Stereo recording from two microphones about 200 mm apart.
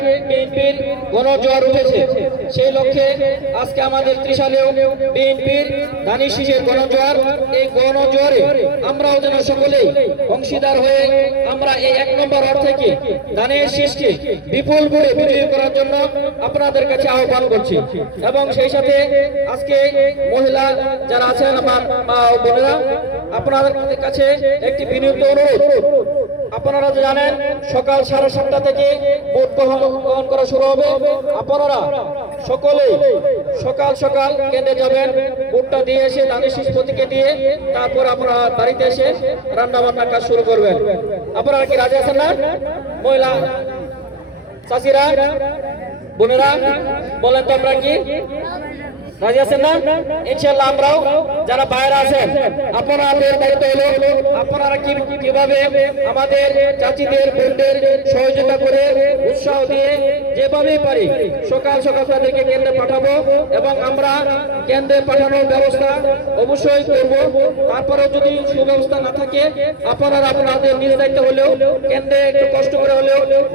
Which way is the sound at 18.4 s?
60° right (ahead or behind).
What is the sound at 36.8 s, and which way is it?
Speech, 60° right (ahead or behind).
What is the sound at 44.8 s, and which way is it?
Speech, 60° right (ahead or behind).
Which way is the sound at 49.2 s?
45° right (ahead or behind).